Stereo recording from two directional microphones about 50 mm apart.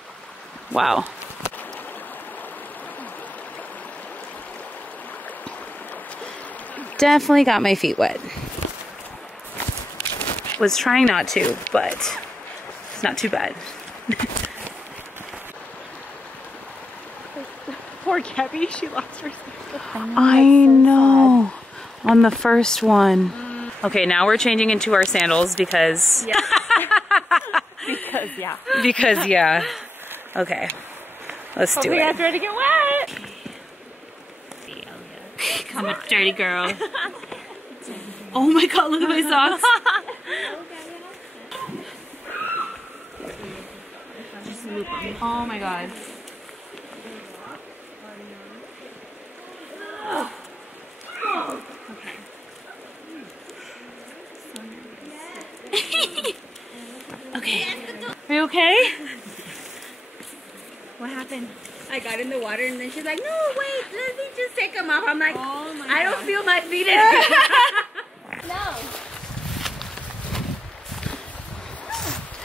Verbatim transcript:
Wow. Definitely got my feet wet. Was trying not to, but it's not too bad. Poor Gabby, she lost her sister. I know. On the first one. Okay, now we're changing into our sandals because... Yeah. because, yeah. Because, yeah. Okay. Let's Hopefully do it. I'm ready to get wet. I'm a dirty girl. Oh my god, look at my socks. Oh my god. Okay. Okay. Are you okay? What happened? I got in the water and then she's like, no, wait, let me just take them off. I'm like, oh my I God. don't feel my feet anymore. No.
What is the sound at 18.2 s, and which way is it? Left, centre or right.
Speech, centre.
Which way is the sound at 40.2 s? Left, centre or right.
Centre.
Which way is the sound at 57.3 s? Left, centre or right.
Centre.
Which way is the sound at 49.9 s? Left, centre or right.
Centre.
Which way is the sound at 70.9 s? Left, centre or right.
Centre.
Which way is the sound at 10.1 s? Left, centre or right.
Left.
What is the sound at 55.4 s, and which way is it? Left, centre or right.
Goat, centre.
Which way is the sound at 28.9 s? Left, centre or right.
Centre.